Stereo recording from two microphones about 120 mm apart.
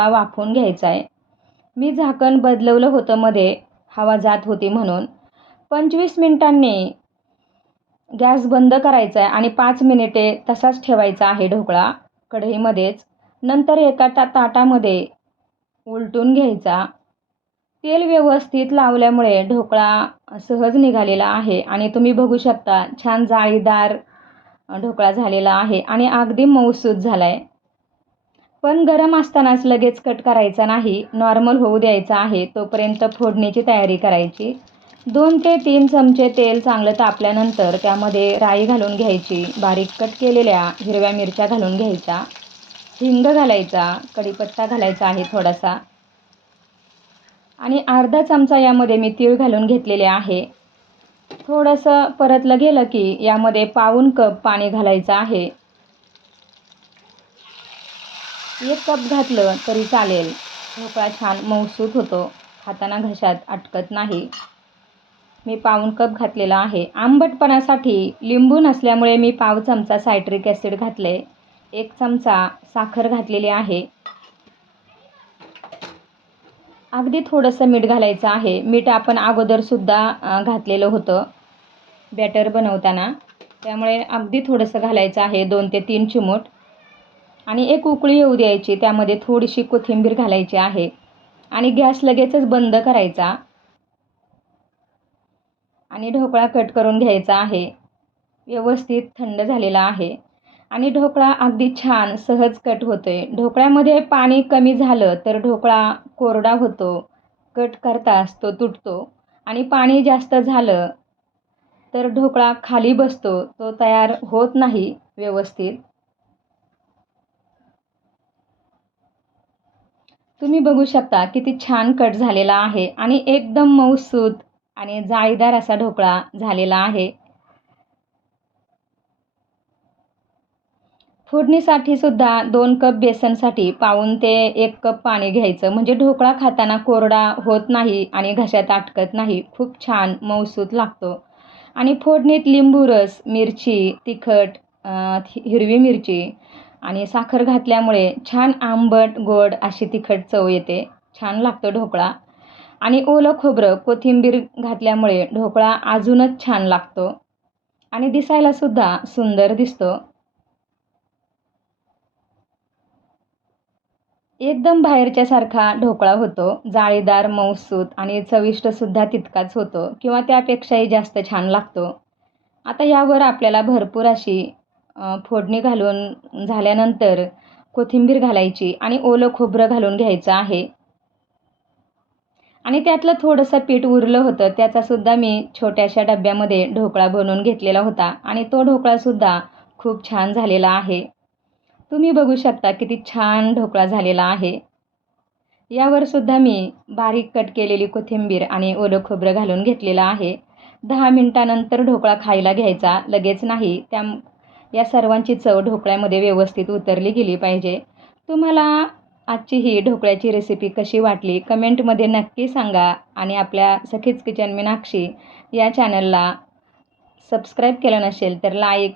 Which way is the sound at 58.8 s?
45° right (ahead or behind).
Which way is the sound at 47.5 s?
50° right (ahead or behind).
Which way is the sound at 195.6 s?
50° right (ahead or behind).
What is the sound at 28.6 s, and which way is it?
Speech, 45° right (ahead or behind).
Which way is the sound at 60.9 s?
50° right (ahead or behind).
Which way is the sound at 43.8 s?
50° right (ahead or behind).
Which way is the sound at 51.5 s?
45° right (ahead or behind).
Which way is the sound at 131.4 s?
45° right (ahead or behind).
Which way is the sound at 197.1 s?
50° right (ahead or behind).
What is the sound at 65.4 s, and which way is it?
A woman's voice, 45° right (ahead or behind).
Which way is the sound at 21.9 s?
50° right (ahead or behind).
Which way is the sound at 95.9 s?
55° right (ahead or behind).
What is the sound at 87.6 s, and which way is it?
A woman's voice, 55° right (ahead or behind).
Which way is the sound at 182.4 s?
50° right (ahead or behind).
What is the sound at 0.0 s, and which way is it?
A woman's voice, 45° right (ahead or behind).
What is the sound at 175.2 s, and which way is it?
A woman's voice, 45° right (ahead or behind).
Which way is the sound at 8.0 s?
50° right (ahead or behind).